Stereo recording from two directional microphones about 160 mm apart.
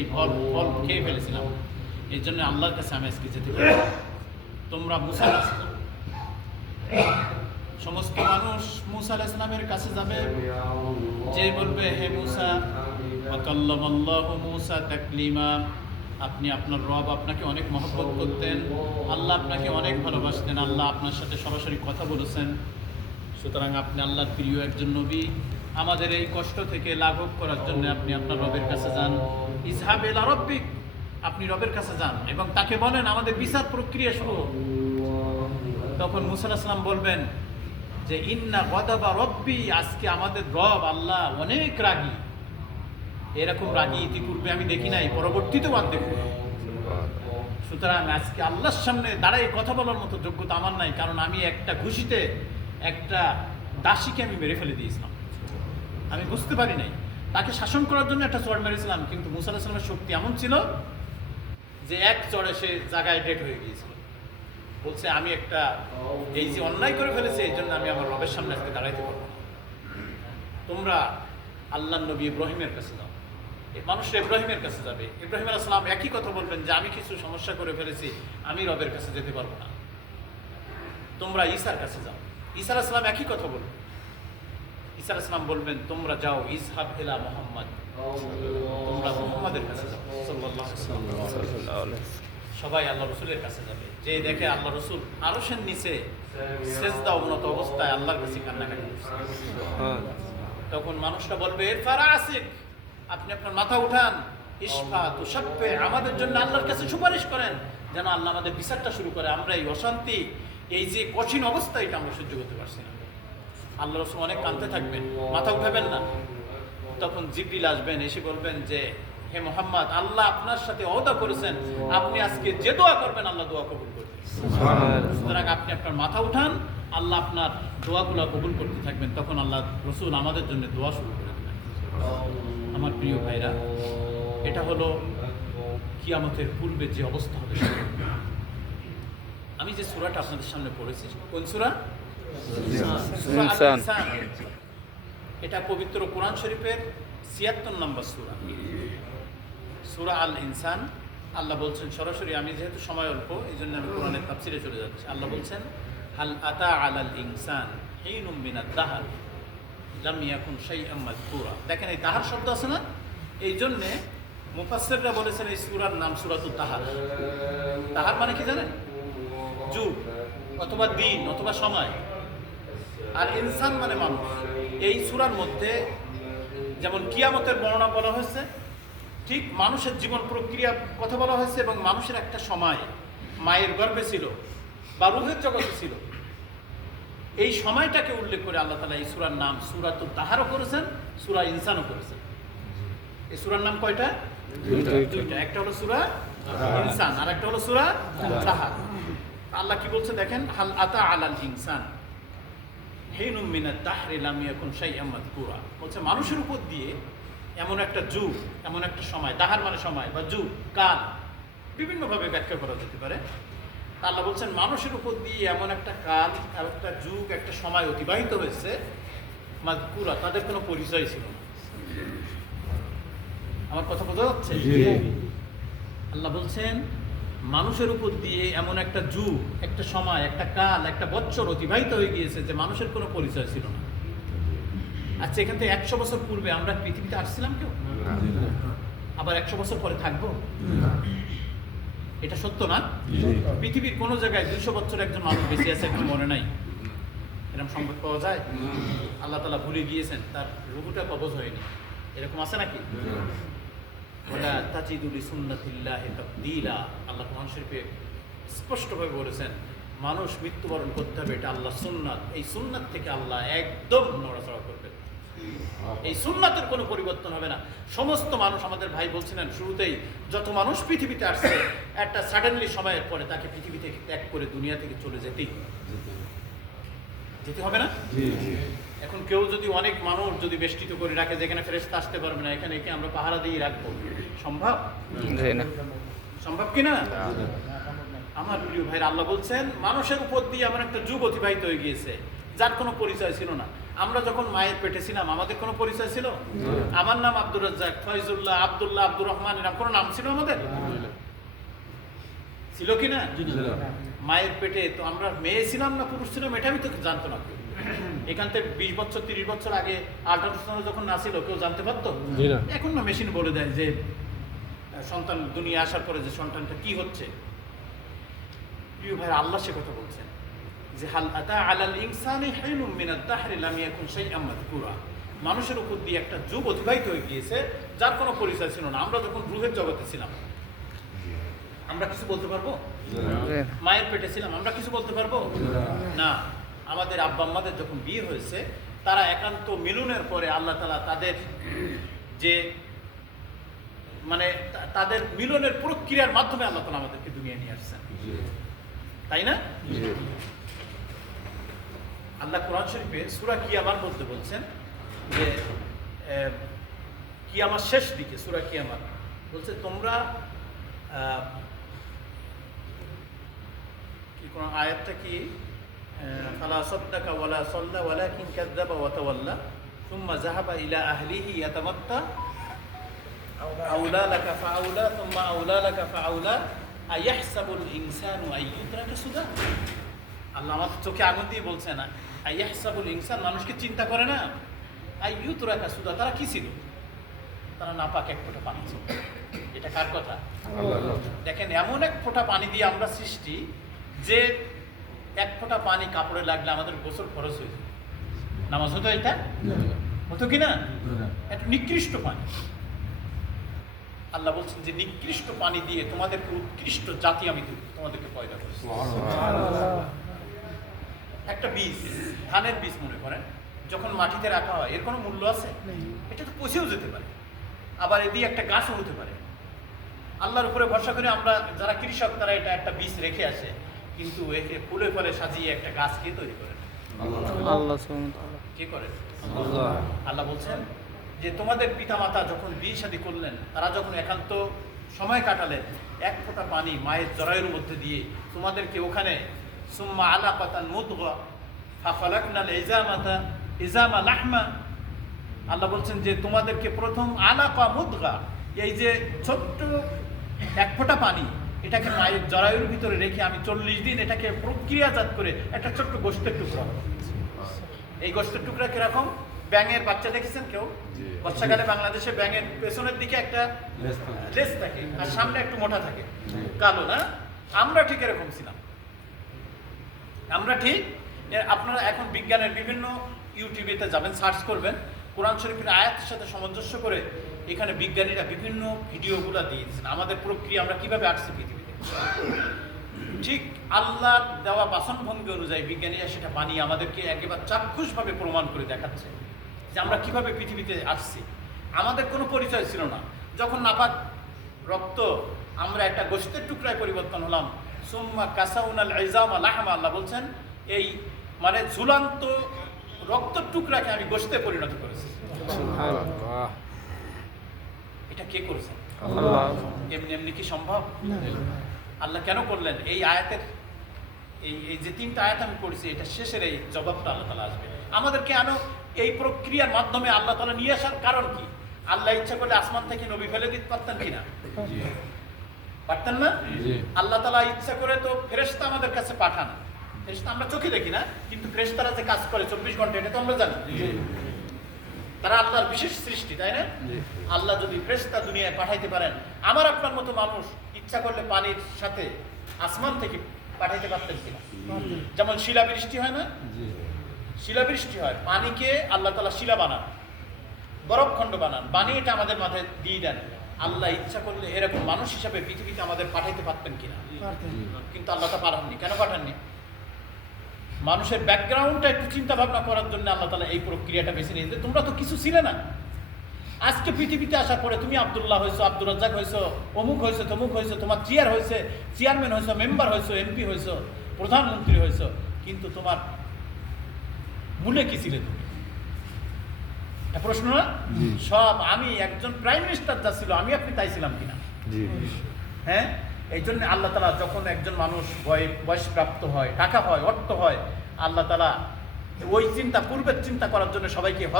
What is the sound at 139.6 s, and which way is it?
A man's voice, 25° right (ahead or behind).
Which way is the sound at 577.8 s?
30° right (ahead or behind).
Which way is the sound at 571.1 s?
30° right (ahead or behind).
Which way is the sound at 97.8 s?
25° right (ahead or behind).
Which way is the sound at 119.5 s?
25° right (ahead or behind).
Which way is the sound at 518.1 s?
25° right (ahead or behind).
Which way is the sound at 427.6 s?
30° right (ahead or behind).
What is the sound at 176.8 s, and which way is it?
A man's voice, 25° right (ahead or behind).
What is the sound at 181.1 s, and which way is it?
A man's voice, 25° right (ahead or behind).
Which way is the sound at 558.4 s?
30° right (ahead or behind).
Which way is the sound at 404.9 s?
25° right (ahead or behind).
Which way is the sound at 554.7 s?
25° right (ahead or behind).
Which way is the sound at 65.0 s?
25° right (ahead or behind).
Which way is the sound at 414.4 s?
20° right (ahead or behind).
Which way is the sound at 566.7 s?
30° right (ahead or behind).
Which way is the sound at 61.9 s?
25° right (ahead or behind).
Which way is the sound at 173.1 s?
25° right (ahead or behind).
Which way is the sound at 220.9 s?
20° right (ahead or behind).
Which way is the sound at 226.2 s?
25° right (ahead or behind).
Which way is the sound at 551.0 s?
30° right (ahead or behind).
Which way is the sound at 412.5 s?
20° right (ahead or behind).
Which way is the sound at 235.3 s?
20° right (ahead or behind).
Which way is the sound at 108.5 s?
25° right (ahead or behind).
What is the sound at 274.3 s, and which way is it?
A man's voice, 25° right (ahead or behind).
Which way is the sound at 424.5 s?
20° right (ahead or behind).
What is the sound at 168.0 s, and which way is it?
A man's voice, 25° right (ahead or behind).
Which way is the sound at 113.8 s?
25° right (ahead or behind).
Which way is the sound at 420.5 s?
20° right (ahead or behind).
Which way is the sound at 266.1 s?
25° right (ahead or behind).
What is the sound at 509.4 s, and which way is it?
A man's voice, 25° right (ahead or behind).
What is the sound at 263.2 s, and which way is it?
A man's voice, 25° right (ahead or behind).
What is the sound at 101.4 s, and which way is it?
A man's voice, 25° right (ahead or behind).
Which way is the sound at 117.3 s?
25° right (ahead or behind).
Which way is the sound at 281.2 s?
20° right (ahead or behind).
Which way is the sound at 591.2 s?
5° right (ahead or behind).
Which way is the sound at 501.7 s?
20° right (ahead or behind).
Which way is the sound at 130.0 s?
25° right (ahead or behind).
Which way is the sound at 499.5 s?
25° right (ahead or behind).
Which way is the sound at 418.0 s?
20° right (ahead or behind).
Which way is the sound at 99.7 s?
25° right (ahead or behind).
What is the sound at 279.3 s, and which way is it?
A man's voice, 20° right (ahead or behind).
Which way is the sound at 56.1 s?
25° right (ahead or behind).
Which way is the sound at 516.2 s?
25° right (ahead or behind).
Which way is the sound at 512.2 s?
25° right (ahead or behind).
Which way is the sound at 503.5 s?
20° right (ahead or behind).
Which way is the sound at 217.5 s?
25° right (ahead or behind).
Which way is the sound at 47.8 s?
20° right (ahead or behind).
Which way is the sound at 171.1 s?
25° right (ahead or behind).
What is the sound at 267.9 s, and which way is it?
A man's voice, 25° right (ahead or behind).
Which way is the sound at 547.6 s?
25° right (ahead or behind).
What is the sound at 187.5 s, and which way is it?
A man's voice, 25° right (ahead or behind).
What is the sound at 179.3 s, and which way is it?
A man's voice, 25° right (ahead or behind).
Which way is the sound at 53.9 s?
25° right (ahead or behind).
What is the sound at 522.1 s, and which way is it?
A man's voice, 25° right (ahead or behind).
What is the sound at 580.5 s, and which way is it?
A man's voice, 25° right (ahead or behind).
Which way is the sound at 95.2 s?
25° right (ahead or behind).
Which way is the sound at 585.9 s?
15° right (ahead or behind).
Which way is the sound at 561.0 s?
25° right (ahead or behind).